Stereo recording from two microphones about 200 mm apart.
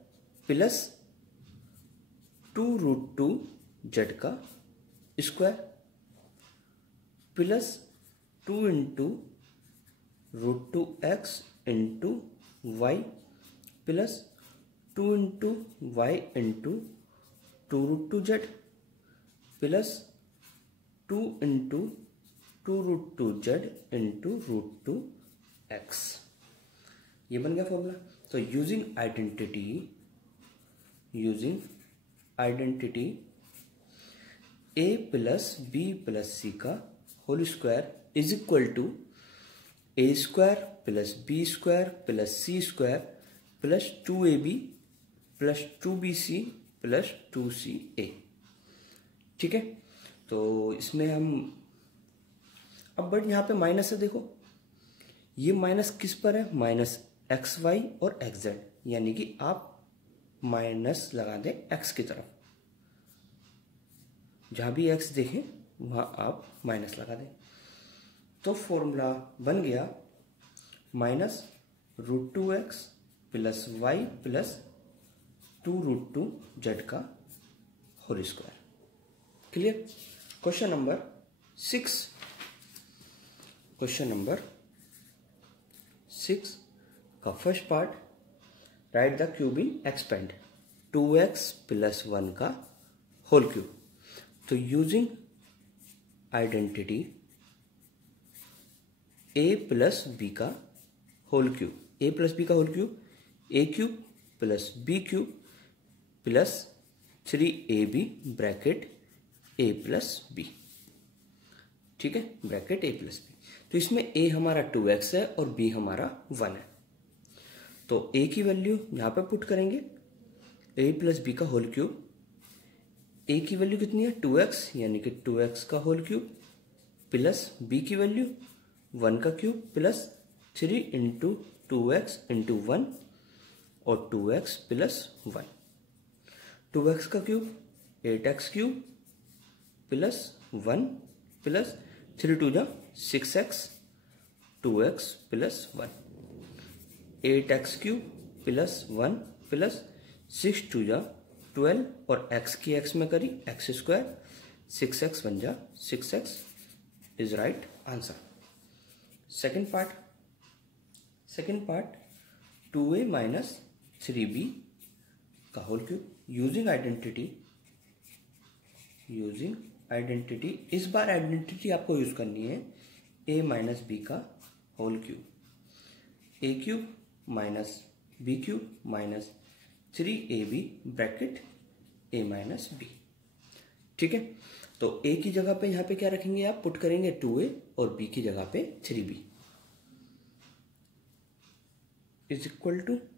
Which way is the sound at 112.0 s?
55° left (ahead or behind).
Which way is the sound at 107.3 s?
55° left (ahead or behind).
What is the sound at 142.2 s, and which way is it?
Speech, 55° left (ahead or behind).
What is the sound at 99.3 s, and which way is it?
A man's voice, 55° left (ahead or behind).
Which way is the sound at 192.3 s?
50° left (ahead or behind).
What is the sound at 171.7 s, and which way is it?
Speech, 50° left (ahead or behind).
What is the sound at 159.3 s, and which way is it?
Speech, 50° left (ahead or behind).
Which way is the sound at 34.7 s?
55° left (ahead or behind).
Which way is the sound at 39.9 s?
55° left (ahead or behind).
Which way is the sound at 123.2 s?
55° left (ahead or behind).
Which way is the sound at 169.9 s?
55° left (ahead or behind).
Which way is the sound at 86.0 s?
50° left (ahead or behind).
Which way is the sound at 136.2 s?
55° left (ahead or behind).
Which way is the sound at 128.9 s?
55° left (ahead or behind).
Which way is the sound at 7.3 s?
55° left (ahead or behind).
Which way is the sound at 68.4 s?
55° left (ahead or behind).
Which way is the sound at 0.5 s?
55° left (ahead or behind).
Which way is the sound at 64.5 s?
60° left (ahead or behind).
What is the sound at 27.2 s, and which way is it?
Speech, 55° left (ahead or behind).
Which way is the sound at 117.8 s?
55° left (ahead or behind).